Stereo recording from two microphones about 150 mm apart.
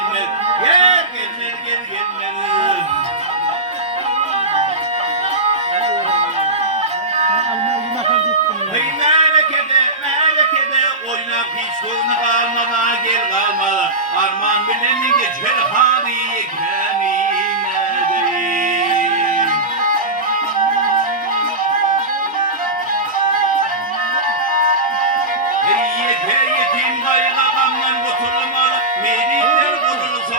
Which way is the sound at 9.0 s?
50° right (ahead or behind).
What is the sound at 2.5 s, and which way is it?
Music, 45° right (ahead or behind).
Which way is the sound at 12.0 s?
55° right (ahead or behind).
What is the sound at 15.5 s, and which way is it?
Music, 65° right (ahead or behind).